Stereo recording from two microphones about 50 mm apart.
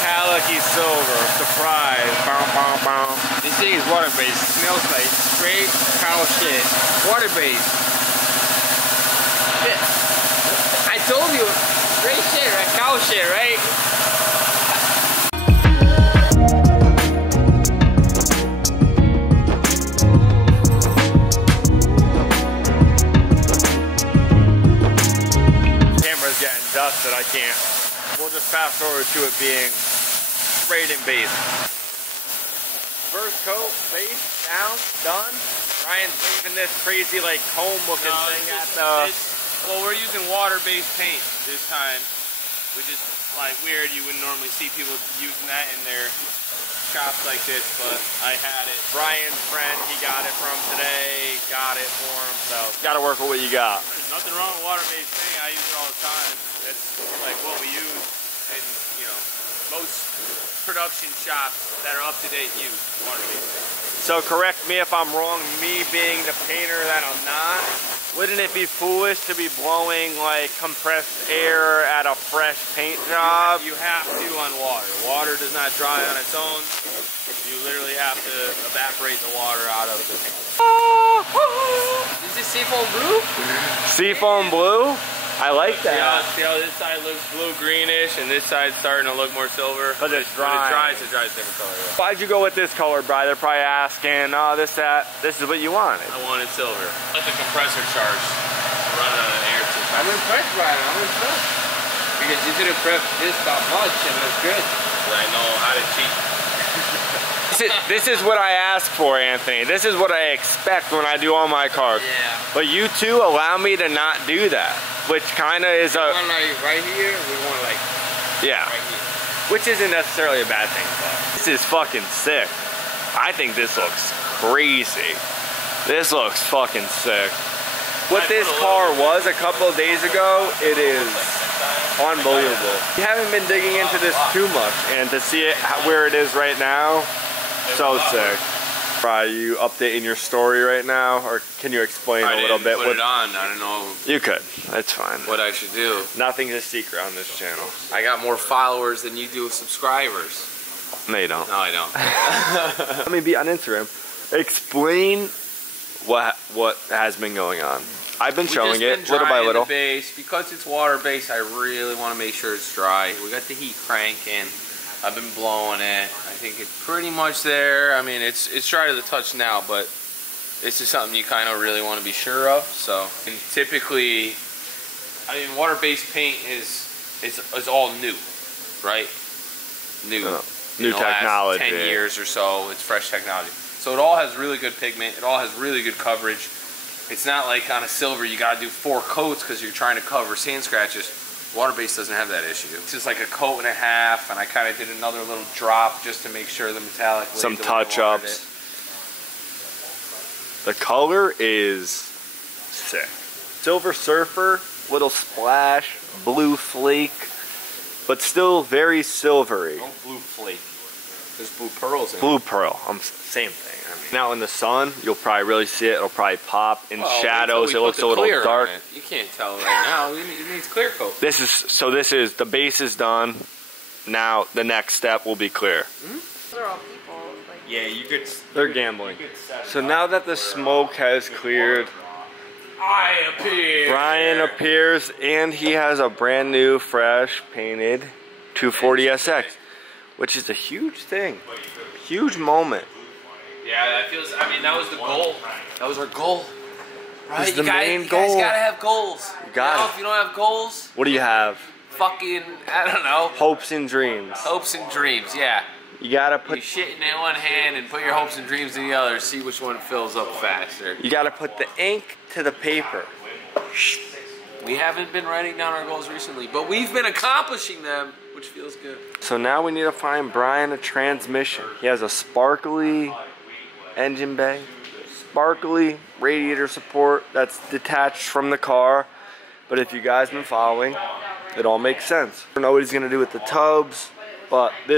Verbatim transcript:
Alec Silver, surprise. Bow, bow, bow. This thing is water-based. Smells like straight cow shit. Water-based. Shit. I told you, straight shit, right? Cow shit, right? Camera's getting dusted, I can't. We'll just fast forward to it being sprayed in base. First coat, base, down, done. Ryan's waving this crazy like comb looking no, thing at the... Well, we're using water-based paint this time, which is like weird. You wouldn't normally see people using that in their shops like this, but I had it. Ryan's friend, he got it from today, got it for him, so you gotta work with what you got. There's nothing wrong with water-based paint. I use it all the time. That's like what we use in, you know, most production shops that are up to date use water-based paint. So correct me if I'm wrong, me being the painter that I'm not, wouldn't it be foolish to be blowing like compressed air at a fresh paint job? You have to on water. Water does not dry on its own. You literally have to evaporate the water out of the paint. Is this seafoam blue? Seafoam blue? I like that. See how, see how this side looks blue-greenish and this side's starting to look more silver? Because it's dry. When it dries, it dries different color. Yeah. Why'd you go with this color, Bri? They're probably asking, oh, this, that. This is what you wanted. I wanted silver. Let the compressor charge run out of air too fast. I'm impressed, Brian. I'm impressed. Because you didn't prep this that much and it's good. I know how to cheat. This is, this is what I ask for, Anthony. This is what I expect when I do all my cars. Yeah. But you two allow me to not do that, which kind of is we a... want like right here, we want like... Yeah. Right here. Which isn't necessarily a bad thing, but... This is fucking sick. I think this looks crazy. This looks fucking sick. What this car was a couple of days ago, it is unbelievable. We haven't been digging into this too much, and to see it where it is right now, so sick. Are you updating your story right now, or can you explain I a little bit? Put what, it on. I don't know. You could. That's fine. What I should do. Nothing's a secret on this channel. I got more followers than you do subscribers. No, you don't. No, I don't. Let me be on Instagram. Explain what what has been going on. I've been showing been it little by little. The base. Because it's water based, I really want to make sure it's dry. We got the heat cranking. I've been blowing it. I think it's pretty much there. I mean, it's it's dry to the touch now, but this is something you kind of really want to be sure of. So, and typically, I mean, water-based paint is is is all new, right? New, oh, new technology. Ten years or so, it's fresh technology. So it all has really good pigment. It all has really good coverage. It's not like on a silver you got to do four coats because you're trying to cover sand scratches. Water-based doesn't have that issue. It's just like a coat and a half, and I kind of did another little drop just to make sure the metallic. Some touch-ups. The color is sick. Silver Surfer, little splash, blue flake, but still very silvery. No blue flake. There's blue pearls in it. Blue pearl. Um, same thing. I mean, now in the sun, you'll probably really see it. It'll probably pop. In well, shadows, it looks a little dark. You can't tell right now. It needs clear coat. This is so. This is the base is done. Now the next step will be clear. Mm-hmm. They're all people. Like, yeah, you could. They're you gambling. Could, you so now that the smoke has cleared, I appear. Brian appears, and he has a brand new, fresh painted two forty S X. Which is a huge thing, huge moment. Yeah, that feels. I mean, that was the goal. That was our goal, right? It's the you gotta, main you goal. You guys gotta have goals. You got you know, it. If you don't have goals, what do you have? Fucking, I don't know. Hopes and dreams. Hopes and dreams. Yeah. You gotta put. You shit in one hand and put your hopes and dreams in the other. See which one fills up faster. You gotta put the ink to the paper. We haven't been writing down our goals recently, but we've been accomplishing them, which feels good. So now we need to find Brian a transmission. He has a sparkly engine bay, sparkly radiator support that's detached from the car. But if you guys been following, it all makes sense. I don't know what he's gonna do with the tubs, but this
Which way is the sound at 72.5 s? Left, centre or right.
Centre.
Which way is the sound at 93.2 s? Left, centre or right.
Centre.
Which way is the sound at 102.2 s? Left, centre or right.
Centre.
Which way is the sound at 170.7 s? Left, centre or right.
Left.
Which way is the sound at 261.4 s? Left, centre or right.
Centre.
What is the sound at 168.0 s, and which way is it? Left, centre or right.
Speech, centre.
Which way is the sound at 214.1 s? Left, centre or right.
Centre.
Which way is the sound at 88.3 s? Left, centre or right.
Right.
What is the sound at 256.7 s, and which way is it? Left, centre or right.
Speech, right.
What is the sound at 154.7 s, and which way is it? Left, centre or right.
Speech, centre.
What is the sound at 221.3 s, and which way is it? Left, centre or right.
Speech, right.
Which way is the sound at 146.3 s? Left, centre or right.
Centre.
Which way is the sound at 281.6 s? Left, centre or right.
Centre.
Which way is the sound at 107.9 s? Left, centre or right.
Centre.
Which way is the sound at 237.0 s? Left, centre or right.
Centre.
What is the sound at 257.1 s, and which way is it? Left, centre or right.
Speech, centre.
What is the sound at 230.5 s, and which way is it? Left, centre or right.
Speech, centre.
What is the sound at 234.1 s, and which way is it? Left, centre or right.
Speech, centre.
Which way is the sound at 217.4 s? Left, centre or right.
Right.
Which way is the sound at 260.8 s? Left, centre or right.
Right.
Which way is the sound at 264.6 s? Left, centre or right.
Right.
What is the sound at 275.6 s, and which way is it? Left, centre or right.
Speech, right.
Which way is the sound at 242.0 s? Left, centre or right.
Centre.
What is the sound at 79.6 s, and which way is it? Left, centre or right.
Speech, centre.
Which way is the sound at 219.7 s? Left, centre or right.
Right.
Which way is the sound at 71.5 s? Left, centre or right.
Left.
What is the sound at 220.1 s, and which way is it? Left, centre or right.
Speech, centre.